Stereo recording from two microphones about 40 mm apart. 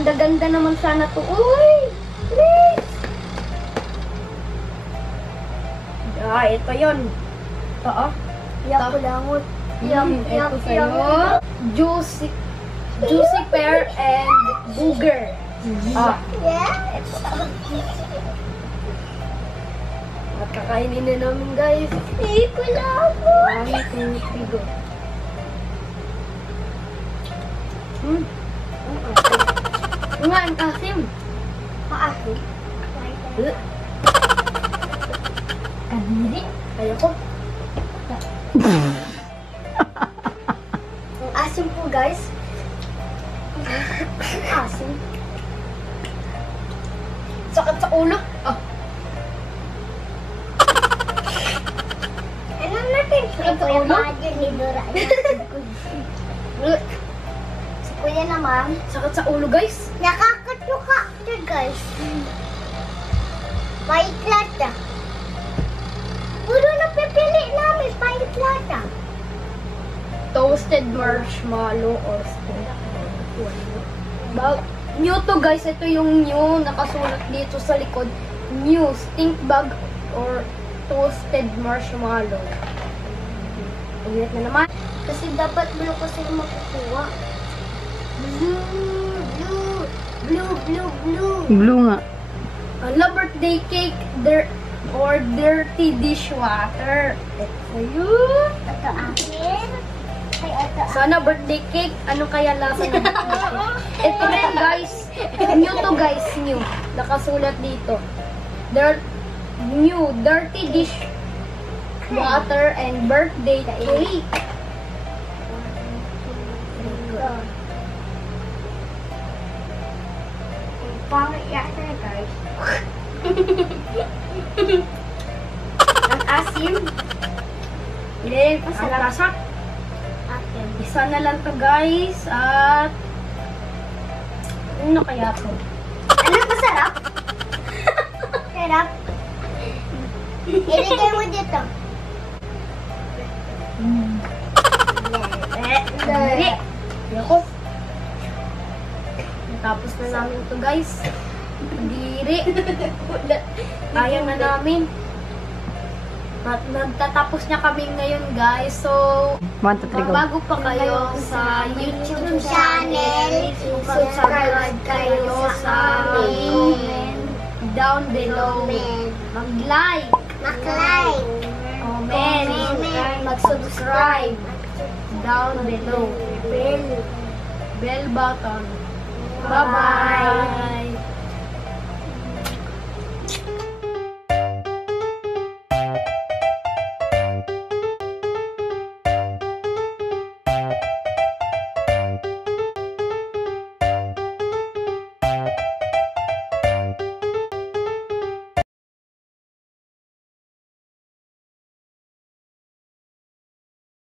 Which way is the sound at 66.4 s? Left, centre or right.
Centre.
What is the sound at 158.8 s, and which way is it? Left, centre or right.
A child's voice, centre.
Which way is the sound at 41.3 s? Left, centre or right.
Centre.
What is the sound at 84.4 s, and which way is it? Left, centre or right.
A woman's voice, centre.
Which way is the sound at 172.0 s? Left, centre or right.
Centre.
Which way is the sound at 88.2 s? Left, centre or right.
Centre.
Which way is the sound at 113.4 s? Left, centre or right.
Centre.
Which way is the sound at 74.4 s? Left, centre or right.
Centre.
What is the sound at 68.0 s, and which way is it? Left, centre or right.
Child singing, centre.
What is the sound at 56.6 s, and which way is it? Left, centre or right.
Speech, centre.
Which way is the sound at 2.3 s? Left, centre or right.
Centre.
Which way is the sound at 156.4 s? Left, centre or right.
Centre.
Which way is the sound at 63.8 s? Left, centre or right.
Centre.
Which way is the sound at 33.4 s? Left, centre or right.
Centre.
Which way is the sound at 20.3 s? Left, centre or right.
Centre.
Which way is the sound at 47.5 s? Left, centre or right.
Centre.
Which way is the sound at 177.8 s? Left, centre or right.
Centre.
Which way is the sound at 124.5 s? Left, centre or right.
Centre.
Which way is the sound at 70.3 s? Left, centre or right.
Centre.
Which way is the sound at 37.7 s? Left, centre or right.
Centre.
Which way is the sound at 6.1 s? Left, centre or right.
Centre.